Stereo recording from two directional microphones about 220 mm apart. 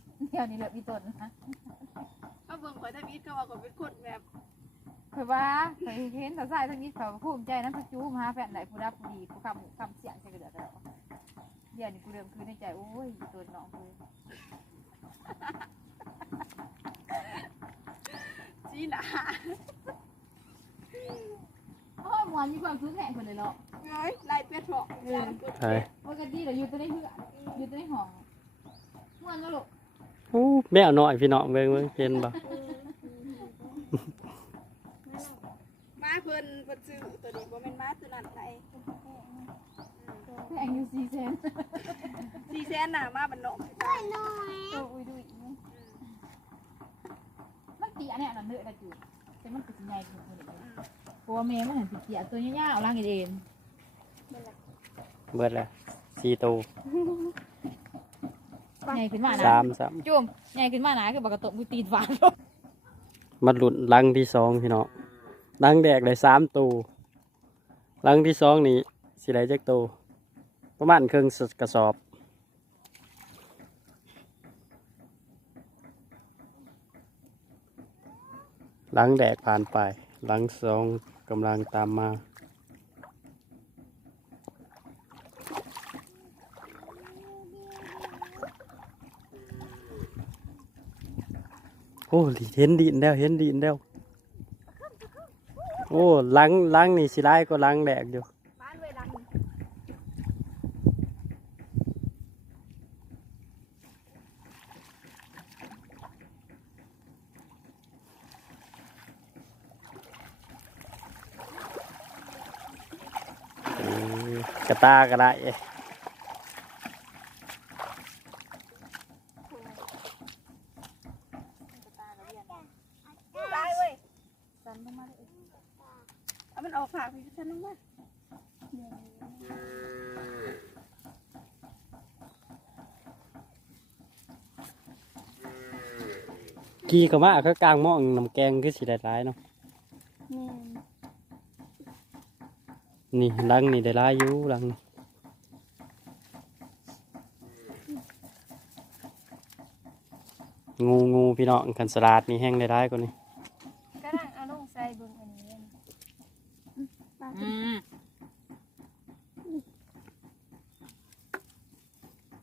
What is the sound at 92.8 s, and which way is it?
Speech, 10° right (ahead or behind).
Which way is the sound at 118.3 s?
15° right (ahead or behind).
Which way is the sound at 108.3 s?
Centre (ahead or behind).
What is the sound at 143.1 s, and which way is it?
Speech, 25° right (ahead or behind).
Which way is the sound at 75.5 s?
45° right (ahead or behind).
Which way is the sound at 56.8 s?
35° right (ahead or behind).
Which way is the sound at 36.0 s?
40° left (ahead or behind).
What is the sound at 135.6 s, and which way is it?
Livestock, 45° right (ahead or behind).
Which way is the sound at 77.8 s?
55° right (ahead or behind).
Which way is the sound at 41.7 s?
5° left (ahead or behind).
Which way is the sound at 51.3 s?
15° right (ahead or behind).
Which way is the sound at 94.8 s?
5° left (ahead or behind).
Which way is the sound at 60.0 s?
35° right (ahead or behind).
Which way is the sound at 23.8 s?
10° left (ahead or behind).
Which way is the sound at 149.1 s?
15° right (ahead or behind).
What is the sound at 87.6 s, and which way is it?
Rowboat, 5° right (ahead or behind).